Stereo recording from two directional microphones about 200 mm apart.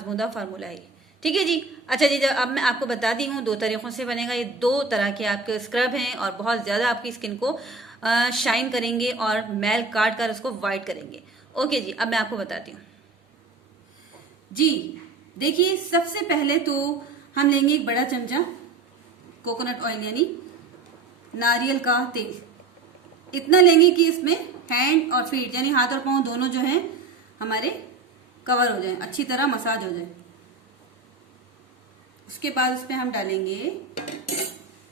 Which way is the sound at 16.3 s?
45° left (ahead or behind).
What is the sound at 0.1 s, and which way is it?
A woman's voice, centre (ahead or behind).